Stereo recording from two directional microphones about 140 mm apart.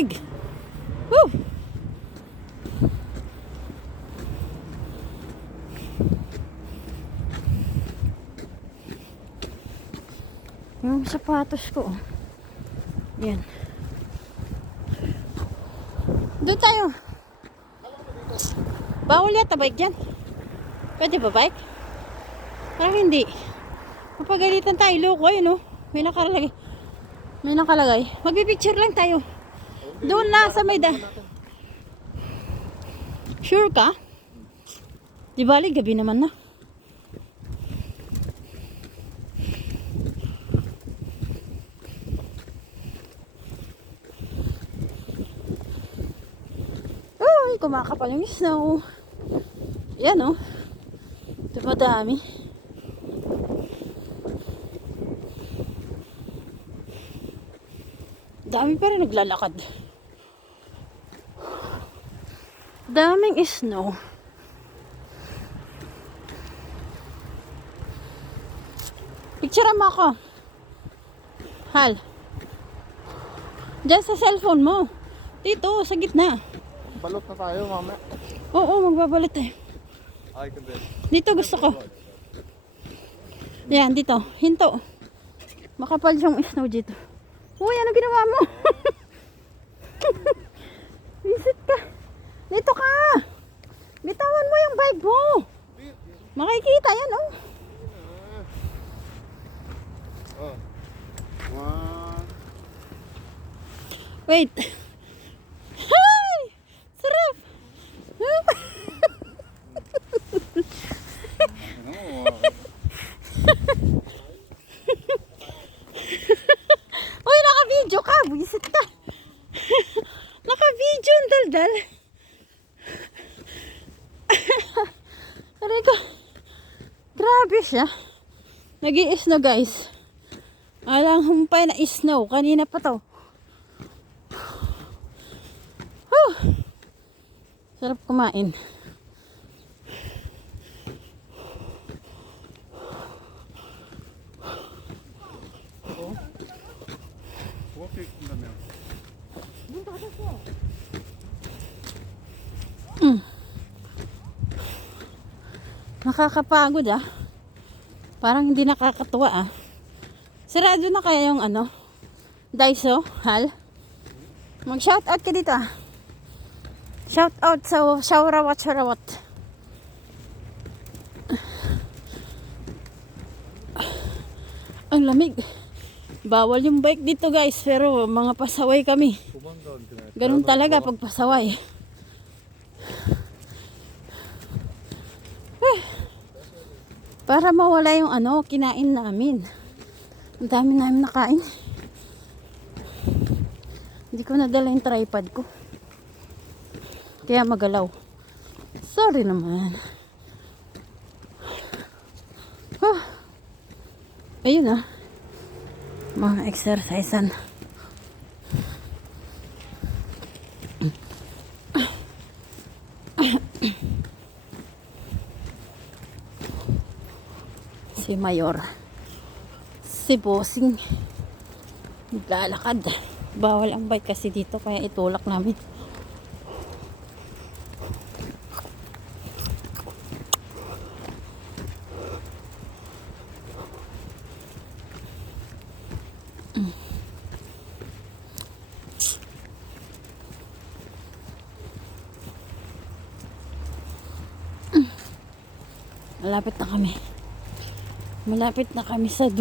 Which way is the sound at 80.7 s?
60° right (ahead or behind).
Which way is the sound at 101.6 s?
30° right (ahead or behind).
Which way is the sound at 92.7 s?
15° right (ahead or behind).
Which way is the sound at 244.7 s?
35° right (ahead or behind).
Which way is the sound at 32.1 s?
85° right.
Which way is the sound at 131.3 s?
55° right (ahead or behind).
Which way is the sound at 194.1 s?
25° right (ahead or behind).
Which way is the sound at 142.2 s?
50° right (ahead or behind).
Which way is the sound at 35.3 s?
50° right (ahead or behind).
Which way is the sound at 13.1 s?
Centre (ahead or behind).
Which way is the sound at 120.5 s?
60° right (ahead or behind).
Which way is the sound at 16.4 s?
35° right (ahead or behind).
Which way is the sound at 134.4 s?
30° right (ahead or behind).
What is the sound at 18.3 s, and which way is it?
Vehicle, 30° right (ahead or behind).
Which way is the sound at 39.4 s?
65° right (ahead or behind).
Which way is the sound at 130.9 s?
45° right (ahead or behind).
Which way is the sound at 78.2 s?
60° right (ahead or behind).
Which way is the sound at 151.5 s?
55° right (ahead or behind).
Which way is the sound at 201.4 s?
35° right (ahead or behind).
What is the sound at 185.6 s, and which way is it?
Horse, 35° right (ahead or behind).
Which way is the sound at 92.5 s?
25° right (ahead or behind).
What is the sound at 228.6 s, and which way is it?
Horse, 35° right (ahead or behind).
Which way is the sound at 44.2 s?
45° right (ahead or behind).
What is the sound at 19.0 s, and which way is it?
Speech, 40° right (ahead or behind).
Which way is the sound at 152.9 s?
40° right (ahead or behind).